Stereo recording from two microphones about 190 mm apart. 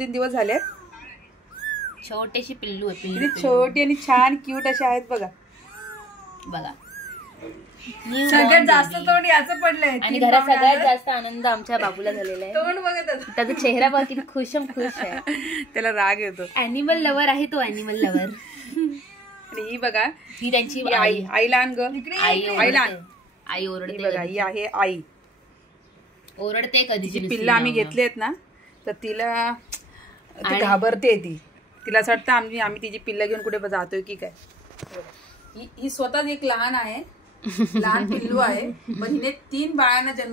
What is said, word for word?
तीन दिवस झालेत. छोटीशी पिल्लू आहे. पिल्लू छोटी आणि छान क्यूट अशी आहेत बघा. बघा सगळ्यात जास्त तोंड याचं पडलंय आणि घरात सगळ्यात जास्त आनंद आमच्या बाबूला झालेला आहे. तोंड बघत त्याचा चेहरा बघ किती खुशम खुश आहे. त्याला राग येतो. अॅनिमल लवर आहे तो. Animal lover. आणि ही बघा ही त्यांची आई. आईला आण ग. आईला आई ओरडते बघा. ही आहे आई. ओरडते कधी. पिल्ला आम्ही घेतली आहेत ना तर तिला घाबरते. ती तिला असं वाटतं आम्ही आम्ही तिची पिल्ला घेऊन कुठे जातोय की काय. ही स्वतःच एक लहान आहे. लहान पिल्लू आहे पण हिने तीन बाळांना जन्म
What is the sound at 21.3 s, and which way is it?
A woman's voice, 5° right (ahead or behind).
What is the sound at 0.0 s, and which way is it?
Speech, 5° right (ahead or behind).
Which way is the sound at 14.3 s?
10° left (ahead or behind).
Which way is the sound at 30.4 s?
15° left (ahead or behind).